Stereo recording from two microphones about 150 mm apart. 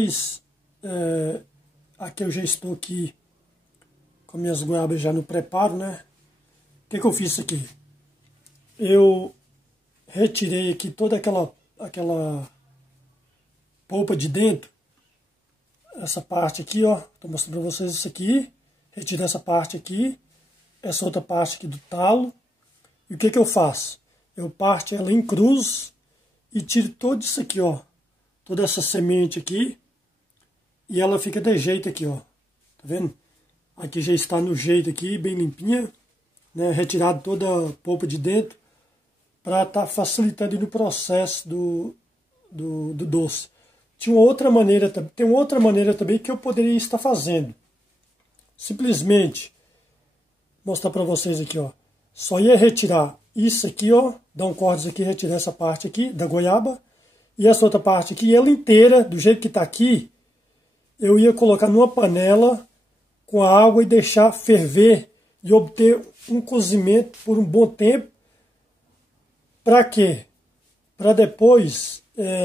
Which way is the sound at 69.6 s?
15° left (ahead or behind).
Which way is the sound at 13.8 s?
15° left (ahead or behind).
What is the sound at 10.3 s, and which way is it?
Speech, 15° left (ahead or behind).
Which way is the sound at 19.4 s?
15° left (ahead or behind).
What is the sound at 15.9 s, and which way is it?
Speech, 20° left (ahead or behind).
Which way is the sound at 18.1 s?
20° left (ahead or behind).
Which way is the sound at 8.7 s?
20° left (ahead or behind).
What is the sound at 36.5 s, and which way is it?
Speech, 15° left (ahead or behind).